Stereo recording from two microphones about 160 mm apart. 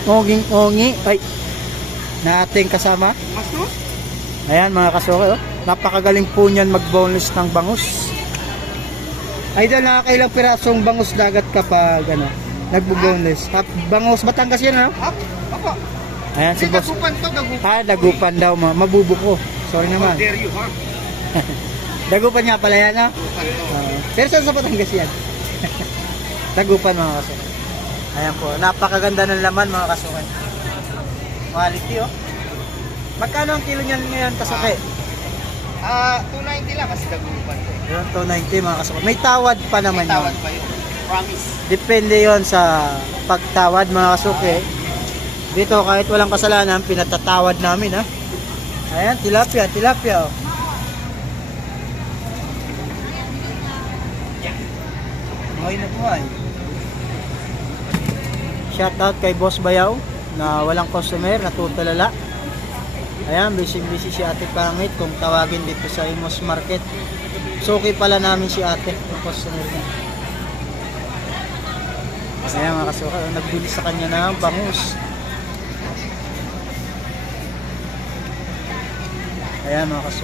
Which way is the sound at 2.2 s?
80° right.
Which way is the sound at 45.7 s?
15° right (ahead or behind).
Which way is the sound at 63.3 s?
20° left (ahead or behind).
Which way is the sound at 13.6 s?
90° right.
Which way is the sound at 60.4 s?
15° left (ahead or behind).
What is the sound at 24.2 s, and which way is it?
Speech, 85° right.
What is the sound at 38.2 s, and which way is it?
Speech, 25° right (ahead or behind).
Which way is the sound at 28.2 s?
20° right (ahead or behind).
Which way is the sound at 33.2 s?
5° right (ahead or behind).